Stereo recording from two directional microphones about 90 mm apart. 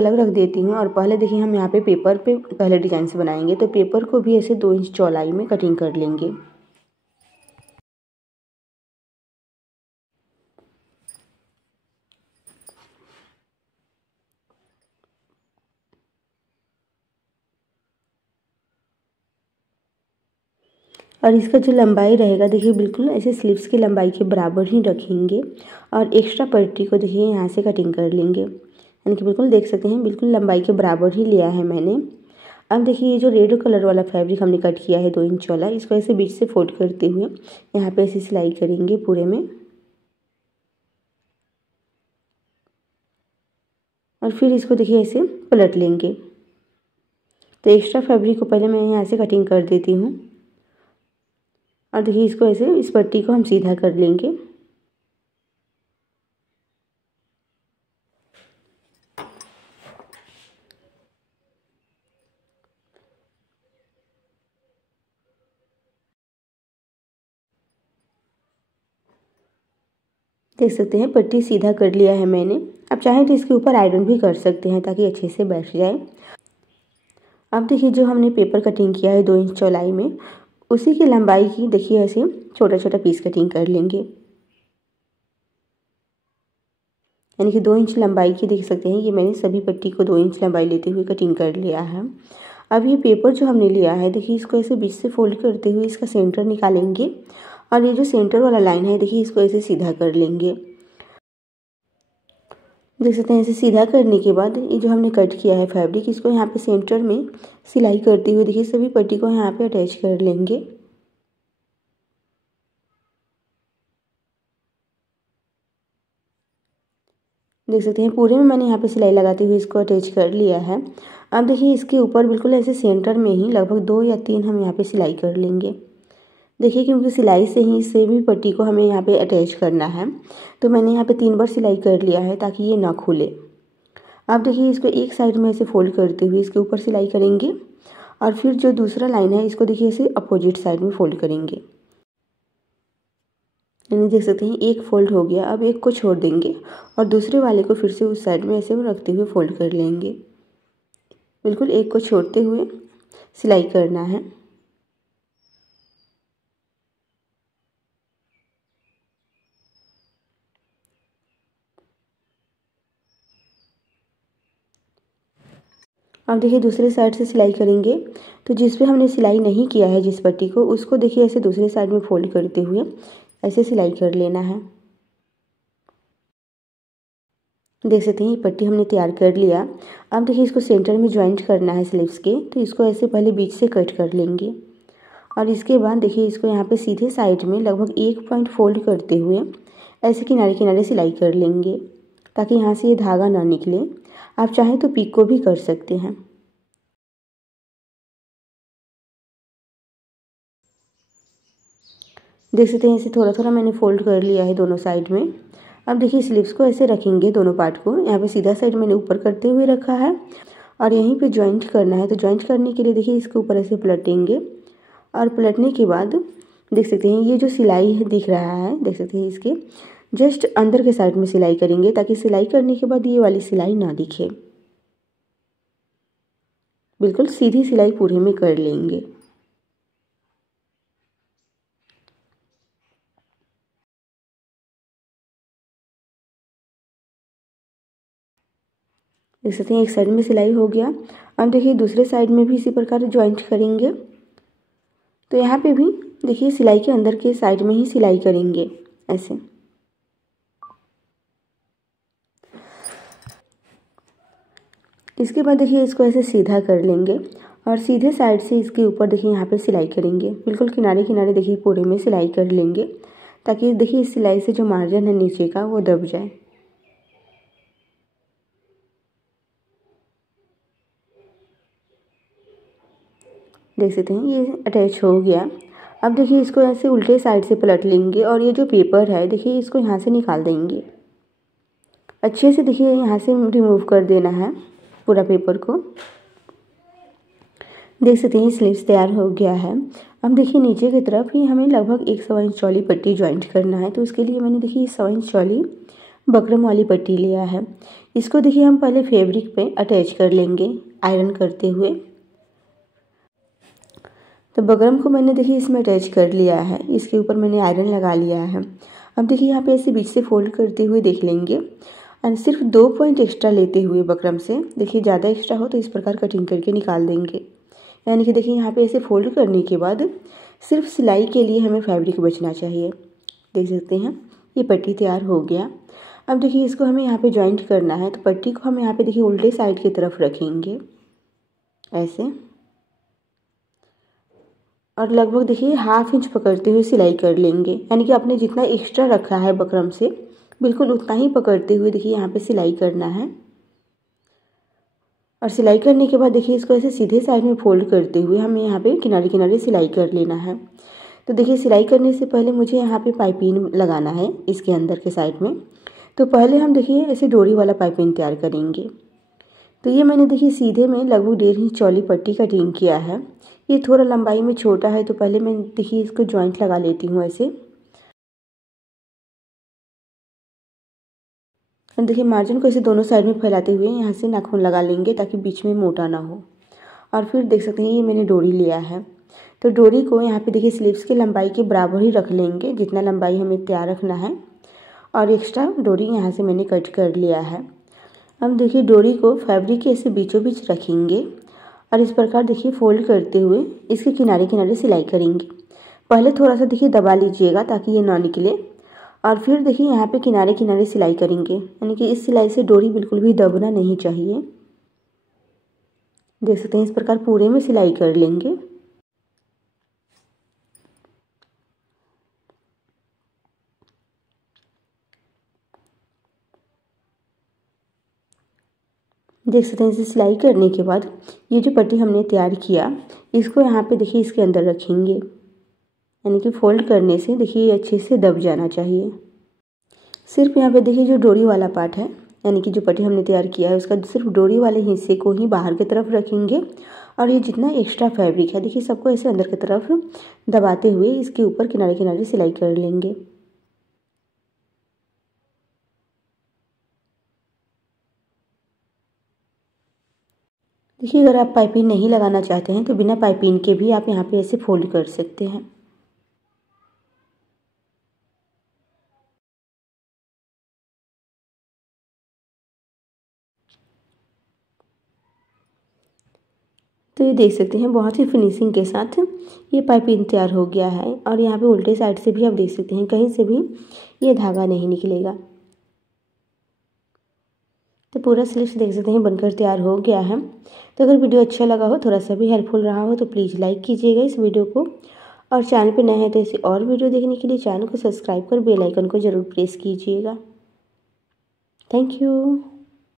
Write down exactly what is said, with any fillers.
अलग रख देती हूँ। और पहले देखिए हम यहाँ पे पेपर पे पहले डिजाइन से बनाएंगे, तो पेपर को भी ऐसे दो इंच चौड़ाई में कटिंग कर लेंगे। और इसका जो लंबाई रहेगा देखिए बिल्कुल ऐसे स्लीव्स की लंबाई के बराबर ही रखेंगे। और एक्स्ट्रा पट्टी को देखिए यहाँ से कटिंग कर लेंगे, यानी कि बिल्कुल देख सकते हैं बिल्कुल लंबाई के बराबर ही लिया है मैंने। अब देखिए ये जो रेड कलर वाला फैब्रिक हमने कट किया है दो इंच वाला, इसको ऐसे बीच से फोल्ड करते हुए यहाँ पे ऐसे सिलाई करेंगे पूरे में। और फिर इसको देखिए ऐसे पलट लेंगे। तो एक्स्ट्रा फैब्रिक को पहले मैं यहाँ से कटिंग कर देती हूँ। और देखिए इसको ऐसे इस पट्टी को हम सीधा कर लेंगे। देख सकते हैं पट्टी सीधा कर लिया है मैंने। अब चाहें तो इसके ऊपर आयरन भी कर सकते हैं ताकि अच्छे से बैठ जाए। अब देखिए जो हमने पेपर कटिंग किया है दो इंच चौड़ाई में, उसी की लंबाई की देखिए ऐसे छोटा छोटा पीस कटिंग कर लेंगे, यानी कि दो इंच लंबाई की देख सकते हैं ये मैंने सभी पट्टी को दो इंच लंबाई लेते हुए कटिंग कर लिया है। अब ये पेपर जो हमने लिया है देखिए इसको ऐसे बीच से फोल्ड करते हुए इसका सेंटर निकालेंगे। और ये जो सेंटर वाला लाइन है देखिए इसको ऐसे सीधा कर लेंगे। देख सकते हैं ऐसे सीधा करने के बाद ये जो हमने कट किया है फैब्रिक, इसको यहाँ पे सेंटर में सिलाई करते हुए देखिए सभी पट्टी को यहाँ पे अटैच कर लेंगे। देख सकते हैं पूरे में मैंने यहाँ पे सिलाई लगाते हुए इसको अटैच कर लिया है। अब देखिए इसके ऊपर बिल्कुल ऐसे सेंटर में ही लगभग दो या तीन हम यहाँ पे सिलाई कर लेंगे। देखिए क्योंकि सिलाई से ही इससे भी पट्टी को हमें यहाँ पे अटैच करना है, तो मैंने यहाँ पे तीन बार सिलाई कर लिया है ताकि ये ना खुले। अब देखिए इसको एक साइड में ऐसे फोल्ड करते हुए इसके ऊपर सिलाई करेंगे। और फिर जो दूसरा लाइन है इसको देखिए ऐसे अपोजिट साइड में फोल्ड करेंगे, यानी देख सकते हैं एक फोल्ड हो गया। अब एक को छोड़ देंगे और दूसरे वाले को फिर से उस साइड में ऐसे रखते हुए फोल्ड कर लेंगे। बिल्कुल एक को छोड़ते हुए सिलाई करना है। अब देखिए दूसरे साइड से सिलाई करेंगे, तो जिस पे हमने सिलाई नहीं किया है जिस पट्टी को, उसको देखिए ऐसे दूसरे साइड में फोल्ड करते हुए ऐसे सिलाई कर लेना है। देख सकते हैं ये पट्टी हमने तैयार कर लिया। अब देखिए इसको सेंटर में ज्वाइंट करना है स्लीव्स के, तो इसको ऐसे पहले बीच से कट कर लेंगे। और इसके बाद देखिए इसको यहाँ पे सीधे साइड में लगभग एक पॉइंट फोल्ड करते हुए ऐसे किनारे किनारे सिलाई कर लेंगे ताकि यहाँ से ये धागा ना निकले। आप चाहें तो पिक को भी कर सकते हैं। देख सकते हैं इसे थोड़ा थोड़ा मैंने फोल्ड कर लिया है दोनों साइड में। अब देखिए स्लीव्स को ऐसे रखेंगे दोनों पार्ट को। यहाँ पे सीधा साइड मैंने ऊपर करते हुए रखा है और यहीं पे ज्वाइंट करना है। तो ज्वाइंट करने के लिए देखिए इसके ऊपर ऐसे पलटेंगे और पलटने के बाद देख सकते हैं ये जो सिलाई है दिख रहा है, देख सकते हैं इसके जस्ट अंदर के साइड में सिलाई करेंगे ताकि सिलाई करने के बाद ये वाली सिलाई ना दिखे। बिल्कुल सीधी सिलाई पूरे में कर लेंगे। देख सकते हैं एक साइड में सिलाई हो गया। अब देखिए दूसरे साइड में भी इसी प्रकार ज्वाइंट करेंगे। तो यहाँ पे भी देखिए सिलाई के अंदर के साइड में ही सिलाई करेंगे ऐसे। इसके बाद देखिए इसको ऐसे सीधा कर लेंगे और सीधे साइड से इसके ऊपर देखिए यहाँ पे सिलाई करेंगे। बिल्कुल किनारे किनारे देखिए पूरे में सिलाई कर लेंगे ताकि देखिए इस सिलाई से जो मार्जिन है नीचे का वो दब जाए। देख सकते हैं ये अटैच हो गया। अब देखिए इसको ऐसे उल्टे साइड से पलट लेंगे और ये जो पेपर है देखिए इसको यहाँ से निकाल देंगे। अच्छे से देखिए यहाँ से रिमूव कर देना है पूरा पेपर को। देख सकते हैं स्लीव्स तैयार हो गया है। अब देखिए नीचे की तरफ ही हमें लगभग एक सवा इंच चौड़ी पट्टी ज्वाइंट करना है। तो इसके लिए मैंने देखिए सवा इंच चौड़ी बकरम वाली पट्टी लिया है। इसको देखिए हम पहले फैब्रिक पे अटैच कर लेंगे आयरन करते हुए। तो बकरम को मैंने देखिए इसमें अटैच कर लिया है, इसके ऊपर मैंने आयरन लगा लिया है। अब देखिए यहाँ पे ऐसे बीच से फोल्ड करते हुए देख लेंगे और सिर्फ दो पॉइंट एक्स्ट्रा लेते हुए बकरम से, देखिए ज़्यादा एक्स्ट्रा हो तो इस प्रकार कटिंग करके निकाल देंगे। यानी कि देखिए यहाँ पे ऐसे फोल्ड करने के बाद सिर्फ सिलाई के लिए हमें फैब्रिक बचना चाहिए। देख सकते हैं ये पट्टी तैयार हो गया। अब देखिए इसको हमें यहाँ पे जॉइंट करना है। तो पट्टी को हम यहाँ पे देखिए उल्टे साइड की तरफ रखेंगे ऐसे और लगभग देखिए हाफ इंच पकड़ते हुए सिलाई कर लेंगे। यानी कि आपने जितना एक्स्ट्रा रखा है बकरम से बिल्कुल उतना ही पकड़ते हुए देखिए यहाँ पे सिलाई करना है। और सिलाई करने के बाद देखिए इसको ऐसे सीधे साइड में फोल्ड करते हुए हमें यहाँ पे किनारे किनारे सिलाई कर लेना है। तो देखिए सिलाई करने से पहले मुझे यहाँ पे पाइपिंग लगाना है इसके अंदर के साइड में। तो पहले हम देखिए ऐसे डोरी वाला पाइपिंग तैयार करेंगे। तो ये मैंने देखिए सीधे में लगभग डेढ़ इंच चौड़ी पट्टी कटिंग किया है। ये थोड़ा लंबाई में छोटा है तो पहले मैं देखिए इसको जॉइंट लगा लेती हूँ ऐसे। और देखिए मार्जिन को ऐसे दोनों साइड में फैलाते हुए यहाँ से नाखून लगा लेंगे ताकि बीच में मोटा ना हो। और फिर देख सकते हैं ये मैंने डोरी लिया है। तो डोरी को यहाँ पे देखिए स्लीव्स की लंबाई के बराबर ही रख लेंगे जितना लंबाई हमें तैयार रखना है। और एक्स्ट्रा डोरी यहाँ से मैंने कट कर लिया है। अब देखिए डोरी को फैब्रिक के ऐसे बीचों बीच रखेंगे और इस प्रकार देखिए फोल्ड करते हुए इसके किनारे किनारे सिलाई करेंगे। पहले थोड़ा सा देखिए दबा लीजिएगा ताकि ये ना निकले और फिर देखिए यहाँ पे किनारे किनारे सिलाई करेंगे। यानी कि इस सिलाई से डोरी बिल्कुल भी दबना नहीं चाहिए। देख सकते हैं इस प्रकार पूरे में सिलाई कर लेंगे। देख सकते हैं इसे सिलाई करने के बाद ये जो पट्टी हमने तैयार किया इसको यहाँ पे देखिए इसके अंदर रखेंगे। यानी कि फोल्ड करने से देखिए अच्छे से दब जाना चाहिए। सिर्फ यहाँ पे देखिए जो डोरी वाला पार्ट है यानी कि जो पट्टी हमने तैयार किया है उसका सिर्फ डोरी वाले हिस्से को ही बाहर की तरफ रखेंगे। और ये जितना एक्स्ट्रा फैब्रिक है देखिए सबको ऐसे अंदर की तरफ दबाते हुए इसके ऊपर किनारे किनारे सिलाई कर लेंगे। देखिए अगर आप पाइपिंग नहीं लगाना चाहते हैं तो बिना पाइपिंग के भी आप यहाँ पे ऐसे फोल्ड कर सकते हैं। तो ये देख सकते हैं बहुत ही फिनिशिंग के साथ ये पाइपिंग तैयार हो गया है। और यहाँ पे उल्टे साइड से भी आप देख सकते हैं कहीं से भी ये धागा नहीं निकलेगा। तो पूरा स्लीव्स देख सकते हैं बनकर तैयार हो गया है। तो अगर वीडियो अच्छा लगा हो थोड़ा सा भी हेल्पफुल रहा हो तो प्लीज़ लाइक कीजिएगा इस वीडियो को। और चैनल पे नए हैं तो ऐसे और वीडियो देखने के लिए चैनल को सब्सक्राइब कर बेल आइकन को ज़रूर प्रेस कीजिएगा। Thank you.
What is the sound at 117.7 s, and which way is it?
A woman's voice, 40° right (ahead or behind).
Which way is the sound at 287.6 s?
30° right (ahead or behind).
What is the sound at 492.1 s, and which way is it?
A woman's voice, 35° right (ahead or behind).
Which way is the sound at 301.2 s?
25° right (ahead or behind).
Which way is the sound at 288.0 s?
35° right (ahead or behind).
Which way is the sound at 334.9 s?
35° right (ahead or behind).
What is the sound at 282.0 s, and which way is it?
A woman's voice, 25° right (ahead or behind).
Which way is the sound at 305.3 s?
30° right (ahead or behind).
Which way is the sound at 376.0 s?
35° right (ahead or behind).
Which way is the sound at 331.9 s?
35° right (ahead or behind).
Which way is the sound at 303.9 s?
35° right (ahead or behind).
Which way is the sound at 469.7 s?
35° right (ahead or behind).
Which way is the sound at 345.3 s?
30° right (ahead or behind).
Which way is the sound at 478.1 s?
35° right (ahead or behind).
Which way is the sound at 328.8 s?
35° right (ahead or behind).